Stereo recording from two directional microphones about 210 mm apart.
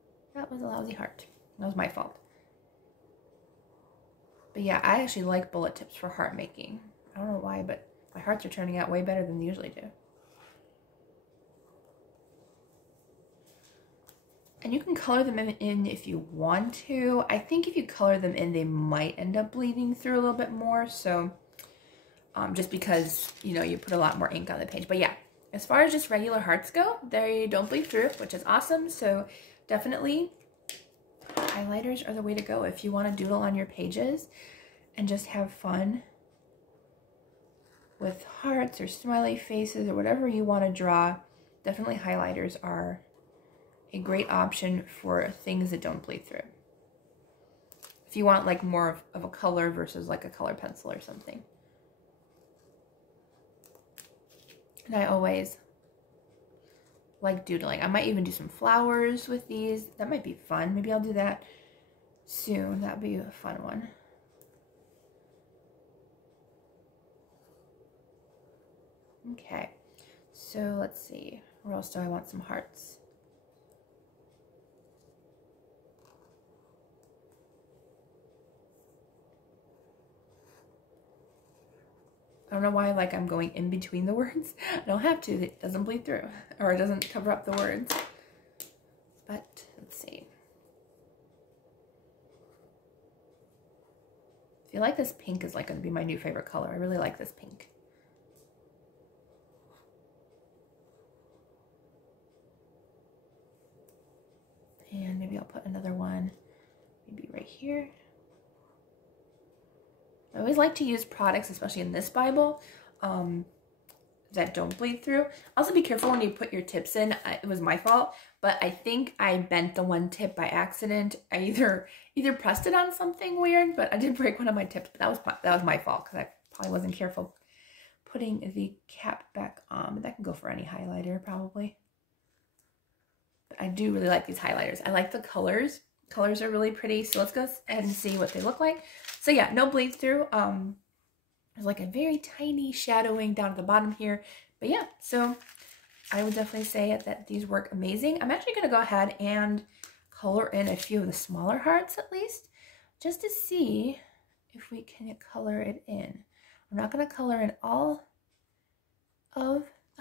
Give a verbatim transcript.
That was a lousy heart. That was my fault. But yeah, I actually like bullet tips for heart making. I don't know why, but my hearts are turning out way better than they usually do. And you can color them in if you want to. I think if you color them in, they might end up bleeding through a little bit more. So um, just because, you know, you put a lot more ink on the page. But yeah, as far as just regular hearts go, they don't bleed through, which is awesome. So definitely highlighters are the way to go if you want to doodle on your pages and just have fun with hearts or smiley faces or whatever you want to draw. Definitely highlighters are a great option for things that don't bleed through. If you want like more of, of a color versus like a color pencil or something. And I always like doodling. I might even do some flowers with these. That might be fun. Maybe I'll do that soon. That'd be a fun one. Okay, so let's see. Where else do I want some hearts? I don't know why, like, I'm going in between the words. I don't have to. It doesn't bleed through. Or it doesn't cover up the words. But, let's see. I feel like this pink is, like, going to be my new favorite color. I really like this pink. And maybe I'll put another one maybe right here. I always like to use products, especially in this Bible, um, that don't bleed through. Also be careful when you put your tips in. It was my fault, but I think I bent the one tip by accident. I either either pressed it on something weird, but I did break one of my tips. But that was that was my fault because I probably wasn't careful putting the cap back on. But that can go for any highlighter probably. But I do really like these highlighters. I like the colors. Colors are really pretty, so let's go ahead and see what they look like. So yeah, no bleed through. Um, there's like a very tiny shadowing down at the bottom here. But yeah, so I would definitely say that these work amazing. I'm actually going to go ahead and color in a few of the smaller hearts at least, just to see if we can color it in. I'm not going to color in all of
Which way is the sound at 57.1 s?
45° left (ahead or behind).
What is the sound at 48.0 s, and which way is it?
A woman's voice, 45° left (ahead or behind).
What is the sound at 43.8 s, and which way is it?
Speech, 40° left (ahead or behind).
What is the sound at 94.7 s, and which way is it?
Speech, 40° left (ahead or behind).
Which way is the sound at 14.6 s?
40° left (ahead or behind).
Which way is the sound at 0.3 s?
45° left (ahead or behind).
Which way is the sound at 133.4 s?
40° left (ahead or behind).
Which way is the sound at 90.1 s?
40° left (ahead or behind).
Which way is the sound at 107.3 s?
40° left (ahead or behind).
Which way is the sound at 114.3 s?
40° left (ahead or behind).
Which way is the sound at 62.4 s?
40° left (ahead or behind).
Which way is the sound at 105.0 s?
40° left (ahead or behind).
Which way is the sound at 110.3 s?
40° left (ahead or behind).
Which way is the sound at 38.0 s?
40° left (ahead or behind).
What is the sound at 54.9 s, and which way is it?
A woman's voice, 45° left (ahead or behind).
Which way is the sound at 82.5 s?
45° left (ahead or behind).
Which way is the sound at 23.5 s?
45° left (ahead or behind).